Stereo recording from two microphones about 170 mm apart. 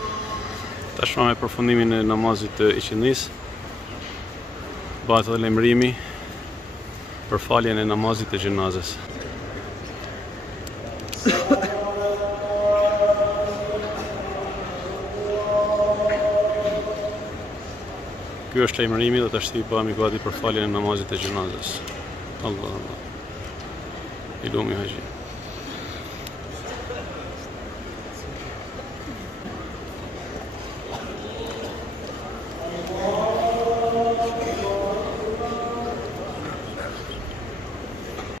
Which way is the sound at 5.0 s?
5° right (ahead or behind).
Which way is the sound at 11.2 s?
30° left (ahead or behind).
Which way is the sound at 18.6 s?
5° right (ahead or behind).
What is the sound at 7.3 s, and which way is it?
Speech, 5° right (ahead or behind).